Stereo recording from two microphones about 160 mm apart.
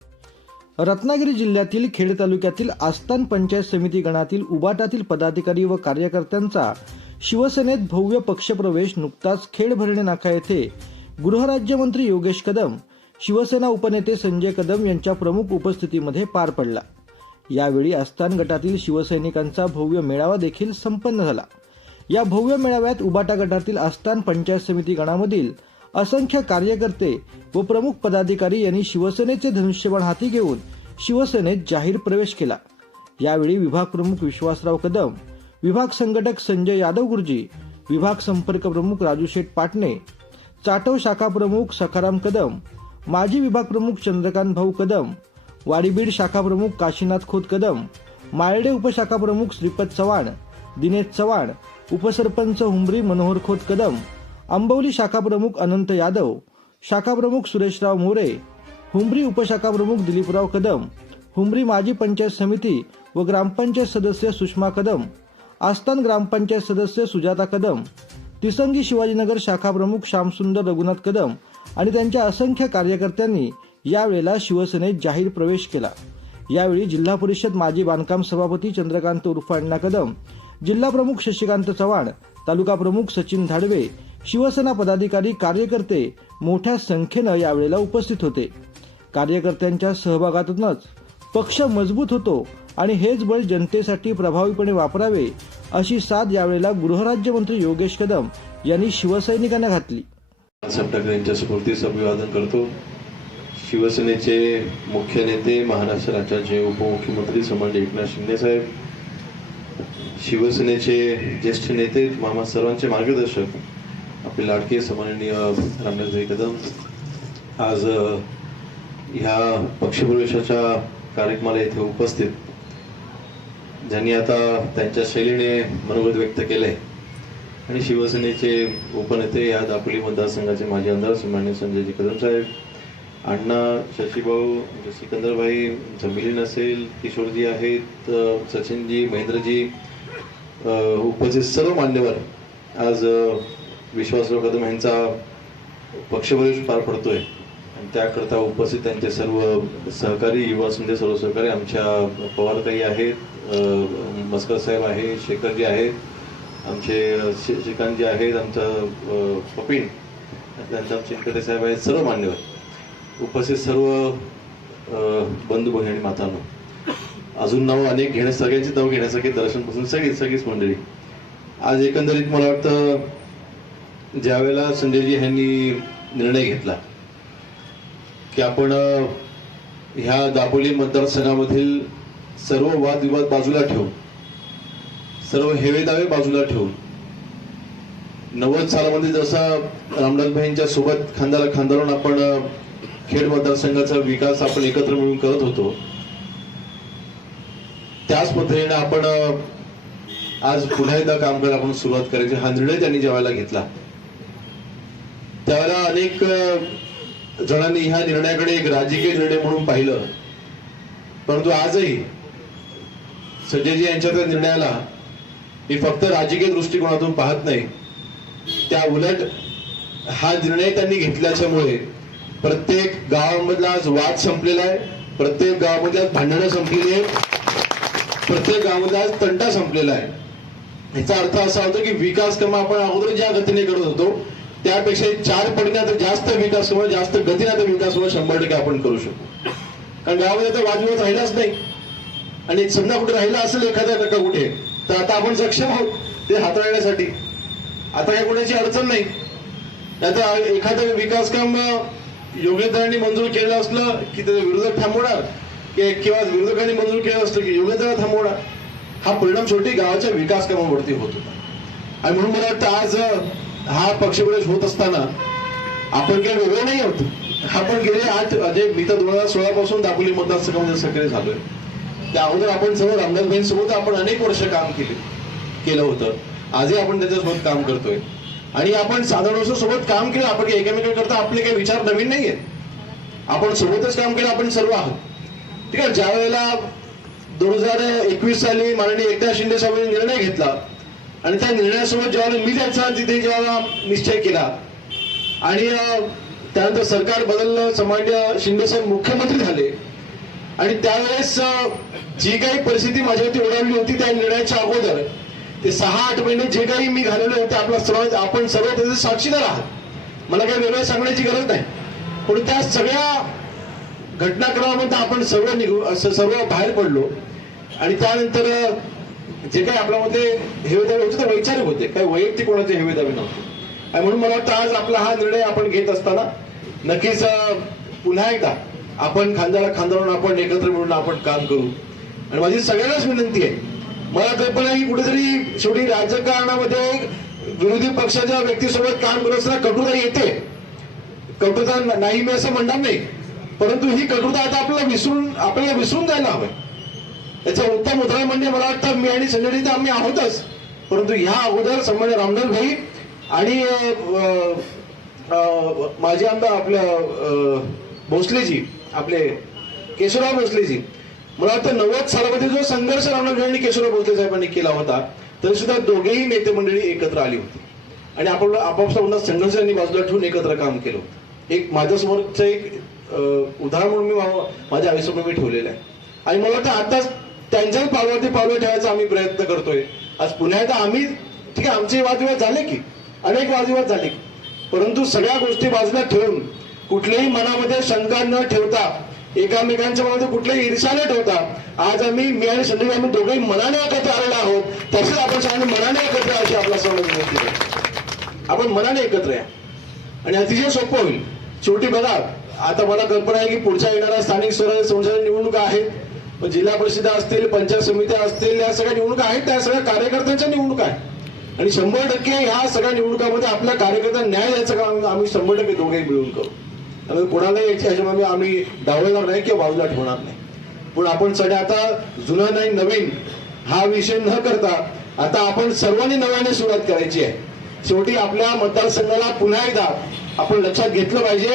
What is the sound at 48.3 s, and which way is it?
Speech, 40° left (ahead or behind).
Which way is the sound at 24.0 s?
35° left (ahead or behind).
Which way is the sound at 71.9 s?
40° left (ahead or behind).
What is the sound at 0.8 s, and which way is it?
A man's voice, 40° left (ahead or behind).